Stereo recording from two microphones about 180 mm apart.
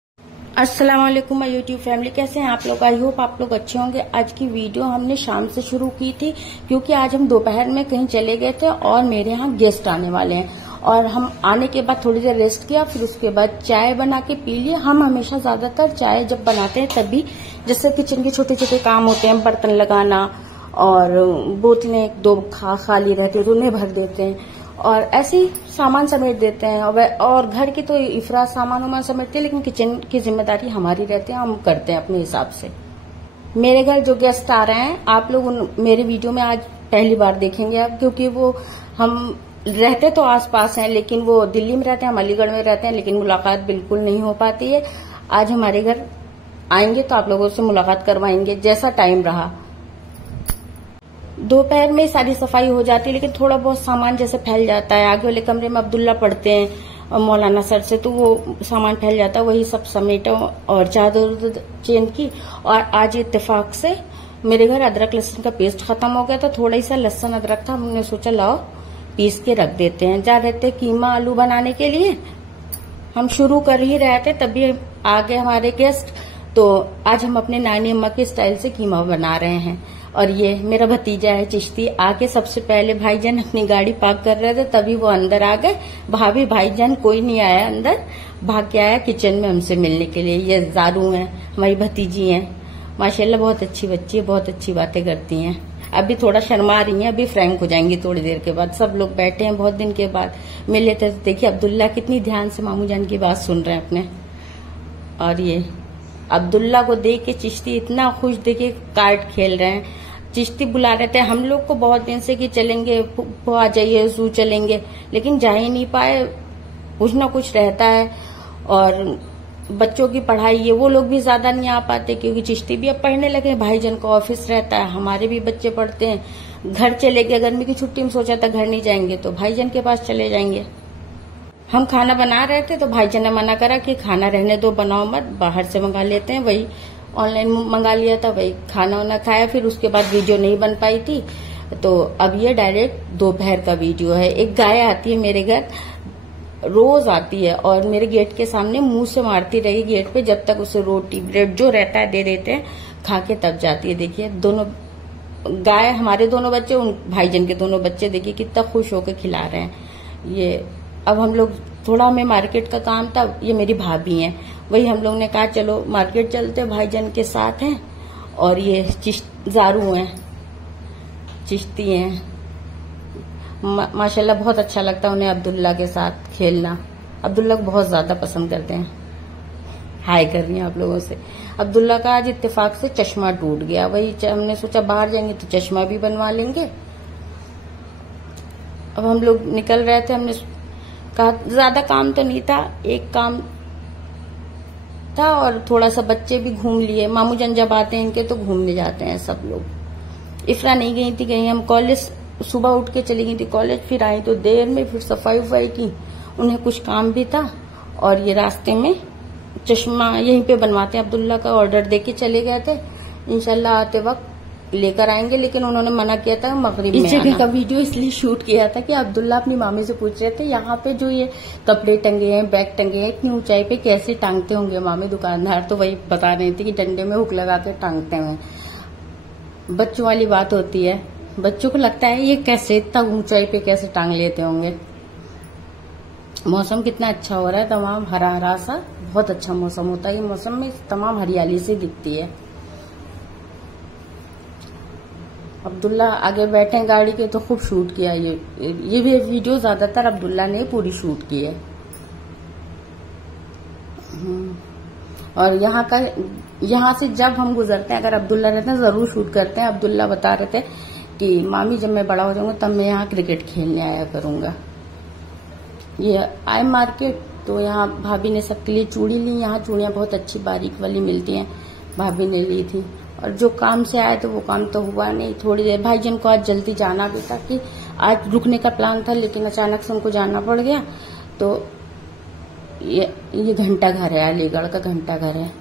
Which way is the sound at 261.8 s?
20° right (ahead or behind).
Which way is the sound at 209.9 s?
25° right (ahead or behind).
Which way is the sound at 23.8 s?
20° right (ahead or behind).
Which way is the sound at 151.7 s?
70° right (ahead or behind).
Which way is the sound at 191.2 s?
25° right (ahead or behind).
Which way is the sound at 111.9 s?
60° right (ahead or behind).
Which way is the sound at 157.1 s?
40° right (ahead or behind).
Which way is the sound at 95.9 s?
30° right (ahead or behind).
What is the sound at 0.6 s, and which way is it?
A woman's voice, 55° right (ahead or behind).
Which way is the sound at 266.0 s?
25° right (ahead or behind).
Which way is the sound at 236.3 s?
30° right (ahead or behind).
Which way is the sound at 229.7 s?
25° right (ahead or behind).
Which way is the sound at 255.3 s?
20° right (ahead or behind).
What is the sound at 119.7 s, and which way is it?
A woman's voice, 25° right (ahead or behind).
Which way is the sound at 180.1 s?
30° right (ahead or behind).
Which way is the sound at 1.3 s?
35° right (ahead or behind).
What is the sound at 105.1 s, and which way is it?
A woman's voice, 30° right (ahead or behind).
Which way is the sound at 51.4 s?
30° right (ahead or behind).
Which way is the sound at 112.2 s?
30° right (ahead or behind).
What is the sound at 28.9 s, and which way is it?
A woman's voice, 25° right (ahead or behind).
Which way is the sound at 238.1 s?
25° right (ahead or behind).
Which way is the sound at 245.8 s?
20° right (ahead or behind).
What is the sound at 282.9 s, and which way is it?
A woman's voice, 25° right (ahead or behind).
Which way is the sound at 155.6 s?
35° right (ahead or behind).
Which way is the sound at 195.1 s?
20° right (ahead or behind).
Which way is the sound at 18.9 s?
35° right (ahead or behind).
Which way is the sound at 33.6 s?
25° right (ahead or behind).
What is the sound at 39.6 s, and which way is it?
A woman's voice, 30° right (ahead or behind).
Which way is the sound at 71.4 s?
30° right (ahead or behind).